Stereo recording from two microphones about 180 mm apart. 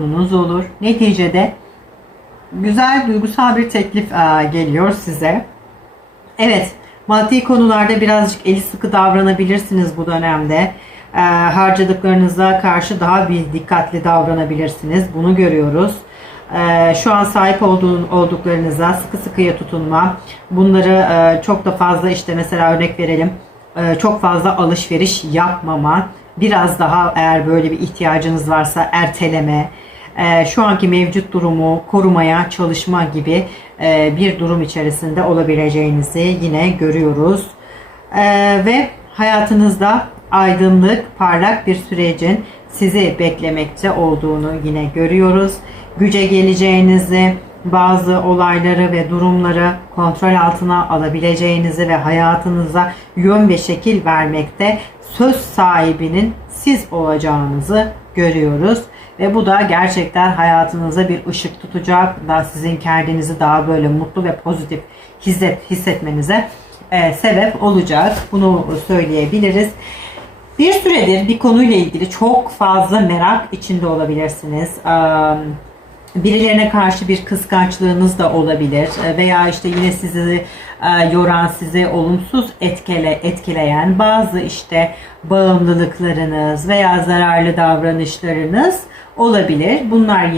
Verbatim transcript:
olur. Neticede güzel duygusal bir teklif e, geliyor size. Evet, maddi konularda birazcık eli sıkı davranabilirsiniz bu dönemde. E, harcadıklarınıza karşı daha bir dikkatli davranabilirsiniz. Bunu görüyoruz. E, şu an sahip olduğun, olduklarınıza sıkı sıkıya tutunma. Bunları e, çok da fazla, işte mesela örnek verelim. E, çok fazla alışveriş yapmama. Biraz daha eğer böyle bir ihtiyacınız varsa erteleme. E, şu anki mevcut durumu korumaya çalışma gibi e, bir durum içerisinde olabileceğinizi yine görüyoruz. E, ve hayatınızda aydınlık, parlak bir sürecin sizi beklemekte olduğunu yine görüyoruz. Güce geleceğinizi, bazı olayları ve durumları kontrol altına alabileceğinizi ve hayatınıza yön ve şekil vermekte söz sahibinin siz olacağınızı görüyoruz. Ve bu da gerçekten hayatınıza bir ışık tutacak. Da sizin kendinizi daha böyle mutlu ve pozitif hisset, hissetmenize e, sebep olacak. Bunu söyleyebiliriz. Bir süredir bir konuyla ilgili çok fazla merak içinde olabilirsiniz. Birilerine karşı bir kıskançlığınız da olabilir. Veya işte yine sizi yoran, sizi olumsuz etkile, etkileyen bazı işte bağımlılıklarınız veya zararlı davranışlarınız olabilir. Bunlar yine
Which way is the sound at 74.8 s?
10° left (ahead or behind).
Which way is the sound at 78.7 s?
15° left (ahead or behind).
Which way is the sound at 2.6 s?
10° left (ahead or behind).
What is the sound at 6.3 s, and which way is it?
Speech, 10° left (ahead or behind).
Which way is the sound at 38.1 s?
5° left (ahead or behind).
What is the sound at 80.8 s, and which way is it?
Speech, 10° left (ahead or behind).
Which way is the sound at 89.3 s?
10° left (ahead or behind).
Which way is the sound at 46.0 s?
10° left (ahead or behind).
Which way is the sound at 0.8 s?
10° left (ahead or behind).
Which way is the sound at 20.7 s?
5° left (ahead or behind).